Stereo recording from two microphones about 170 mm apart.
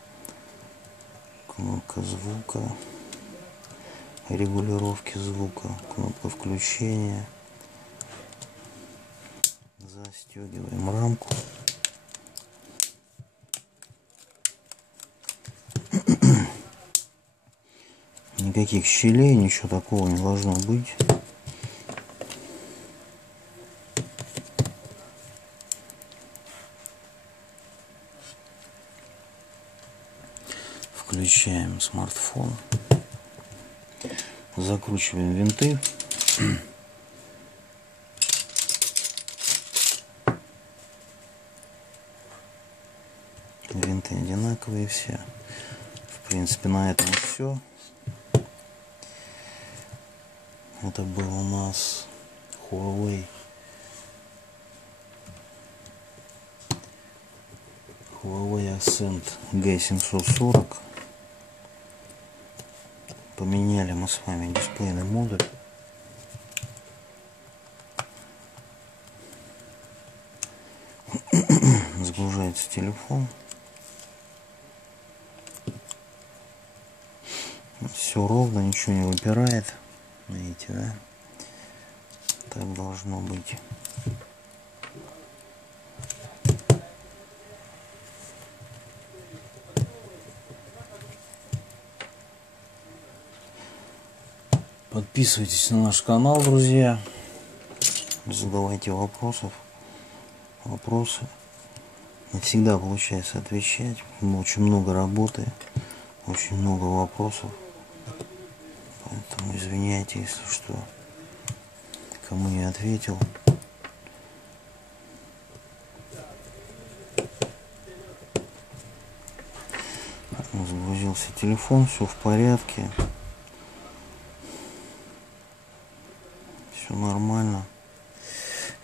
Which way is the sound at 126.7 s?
15° left (ahead or behind).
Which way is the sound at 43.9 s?
20° left (ahead or behind).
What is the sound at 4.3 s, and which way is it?
Speech, 15° left (ahead or behind).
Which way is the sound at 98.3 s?
15° left (ahead or behind).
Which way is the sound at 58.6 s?
40° left (ahead or behind).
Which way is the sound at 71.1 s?
15° left (ahead or behind).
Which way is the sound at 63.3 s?
15° left (ahead or behind).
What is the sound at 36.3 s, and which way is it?
Typing, 10° left (ahead or behind).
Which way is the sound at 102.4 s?
15° left (ahead or behind).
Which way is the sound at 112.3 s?
20° left (ahead or behind).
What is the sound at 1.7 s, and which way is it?
Speech, 20° left (ahead or behind).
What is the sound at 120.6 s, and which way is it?
Speech, 15° left (ahead or behind).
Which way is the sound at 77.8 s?
15° left (ahead or behind).